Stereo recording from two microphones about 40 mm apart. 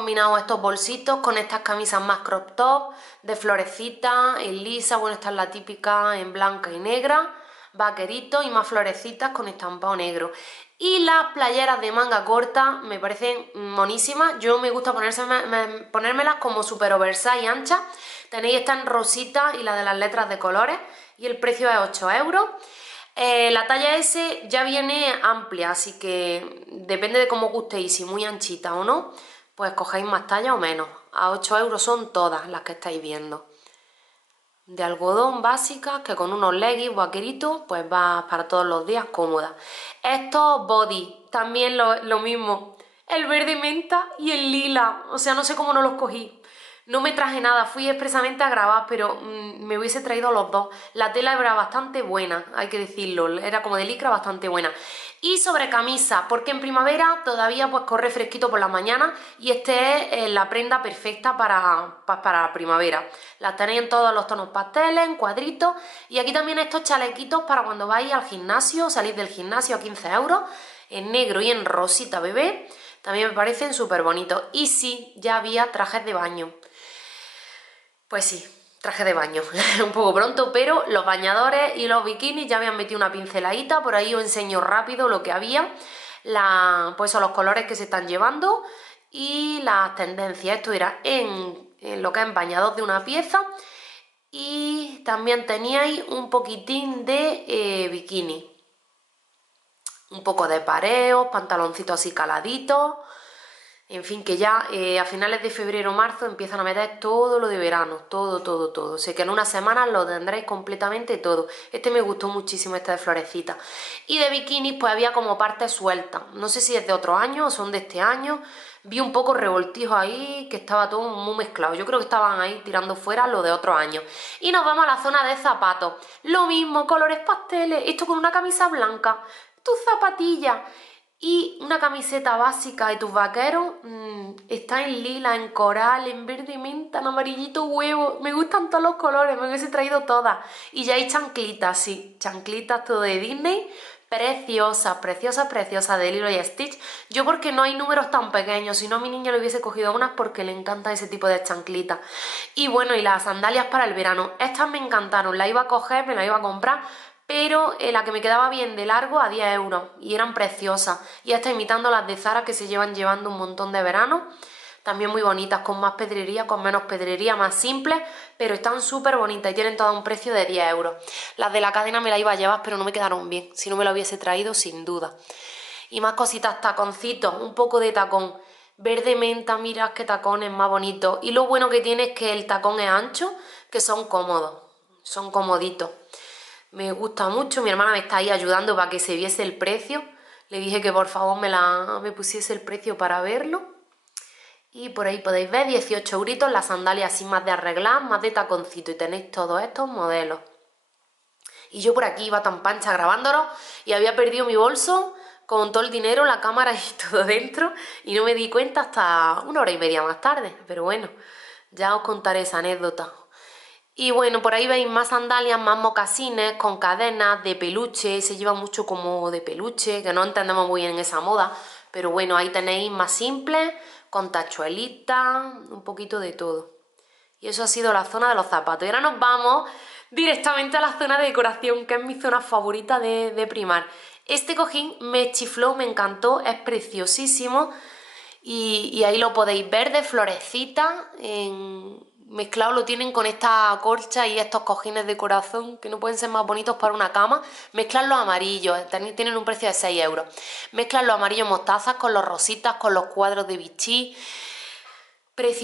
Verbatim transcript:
Combinado estos bolsitos con estas camisas más crop top, de florecitas, en lisa, bueno, esta es la típica en blanca y negra, vaqueritos y más florecitas con estampado negro. Y las playeras de manga corta me parecen monísimas, yo me gusta ponérmelas como super oversize anchas. Tenéis esta en rosita y la de las letras de colores y el precio es ocho euros. Eh, la talla ese ya viene amplia, así que depende de cómo gustéis, si muy anchita o no, pues cogéis más talla o menos. A ocho euros son todas las que estáis viendo. De algodón básicas, que con unos leggings vaqueritos, pues va para todos los días cómoda. Estos body, también lo, lo mismo. El verde menta y el lila, o sea, no sé cómo no los cogí. No me traje nada, fui expresamente a grabar, pero mmm, me hubiese traído los dos. La tela era bastante buena, hay que decirlo, era como de licra bastante buena. Y sobre camisa, porque en primavera todavía pues corre fresquito por la mañana y este es eh, la prenda perfecta para, para, para la primavera. La tenéis en todos los tonos pasteles, en cuadritos, y aquí también estos chalequitos para cuando vais al gimnasio, salís del gimnasio a quince euros, en negro y en rosita bebé, también me parecen súper bonitos. Y sí, ya había trajes de baño. Pues sí, traje de baño, un poco pronto, pero los bañadores y los bikinis ya habían metido una pinceladita, por ahí os enseño rápido lo que había, la, pues son los colores que se están llevando y las tendencias. Esto era en, en lo que es bañador de una pieza y también teníais un poquitín de eh, bikini, un poco de pareos, pantaloncitos así caladitos. En fin, que ya eh, a finales de febrero o marzo empiezan a meter todo lo de verano, todo, todo, todo. Sé que en unas semanas lo tendréis completamente todo. Este me gustó muchísimo, este de florecita. Y de bikinis pues había como partes sueltas. No sé si es de otro año o son de este año. Vi un poco revoltijo ahí, que estaba todo muy mezclado. Yo creo que estaban ahí tirando fuera lo de otro año. Y nos vamos a la zona de zapatos. Lo mismo, colores pasteles. Esto con una camisa blanca, tus zapatillas y una camiseta básica de tus vaqueros. Mmm, está en lila, en coral, en verde menta, en amarillito huevo. Me gustan todos los colores, me hubiese traído todas. Y ya hay chanclitas, sí, chanclitas todo de Disney. Preciosas, preciosas, preciosas, de Lilo y Stitch. Yo porque no hay números tan pequeños, si no mi niño le hubiese cogido unas porque le encanta ese tipo de chanclitas. Y bueno, y las sandalias para el verano. Estas me encantaron, las iba a coger, me las iba a comprar, pero eh, la que me quedaba bien de largo a diez euros y eran preciosas. Y esta imitando las de Zara que se llevan llevando un montón de verano. También muy bonitas, con más pedrería, con menos pedrería, más simples, pero están súper bonitas y tienen todo un precio de diez euros. Las de la cadena me las iba a llevar, pero no me quedaron bien, si no me lo hubiese traído sin duda. Y más cositas, taconcitos, un poco de tacón. Verde menta, mirad qué tacones más bonitos. Y lo bueno que tiene es que el tacón es ancho, que son cómodos, son comoditos. Me gusta mucho, mi hermana me está ahí ayudando para que se viese el precio. Le dije que por favor me, la, me pusiese el precio para verlo. Y por ahí podéis ver, dieciocho euritos, las sandalias así más de arreglar, más de taconcito. Y tenéis todos estos modelos. Y yo por aquí iba tan pancha grabándolo y había perdido mi bolso con todo el dinero, la cámara y todo dentro. Y no me di cuenta hasta una hora y media más tarde. Pero bueno, ya os contaré esa anécdota. Y bueno, por ahí veis más sandalias, más mocasines con cadenas de peluche. Se lleva mucho como de peluche, que no entendemos muy bien esa moda. Pero bueno, ahí tenéis más simples, con tachuelitas, un poquito de todo. Y eso ha sido la zona de los zapatos. Y ahora nos vamos directamente a la zona de decoración, que es mi zona favorita de, de Primark. Este cojín me chifló, me encantó, es preciosísimo. Y, y ahí lo podéis ver de florecita, en... mezclado lo tienen con esta colcha y estos cojines de corazón que no pueden ser más bonitos para una cama. Mezclan los amarillos, tienen un precio de seis euros. Mezclan los amarillos mostazas con los rositas, con los cuadros de bichí. Precioso.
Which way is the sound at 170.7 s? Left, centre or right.
Centre.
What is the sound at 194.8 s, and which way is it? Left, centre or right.
A woman's voice, centre.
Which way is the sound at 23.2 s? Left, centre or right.
Centre.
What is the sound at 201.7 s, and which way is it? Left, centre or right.
A woman's voice, centre.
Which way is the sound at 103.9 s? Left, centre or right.
Centre.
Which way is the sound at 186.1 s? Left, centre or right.
Centre.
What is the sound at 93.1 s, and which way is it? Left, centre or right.
A woman's voice, centre.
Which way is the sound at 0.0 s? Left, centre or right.
Centre.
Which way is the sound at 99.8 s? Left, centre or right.
Centre.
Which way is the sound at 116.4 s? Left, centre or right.
Centre.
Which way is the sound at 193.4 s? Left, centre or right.
Centre.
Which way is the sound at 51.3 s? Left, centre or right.
Centre.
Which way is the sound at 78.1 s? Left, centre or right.
Centre.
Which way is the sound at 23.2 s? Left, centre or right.
Centre.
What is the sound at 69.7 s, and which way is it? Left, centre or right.
A woman's voice, centre.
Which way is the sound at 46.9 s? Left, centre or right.
Centre.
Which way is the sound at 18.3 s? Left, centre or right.
Centre.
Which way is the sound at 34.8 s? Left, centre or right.
Centre.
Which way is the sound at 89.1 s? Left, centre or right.
Centre.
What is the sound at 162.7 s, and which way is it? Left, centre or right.
A woman's voice, centre.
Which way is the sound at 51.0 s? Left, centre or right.
Right.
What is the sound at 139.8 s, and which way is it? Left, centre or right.
A woman's voice, centre.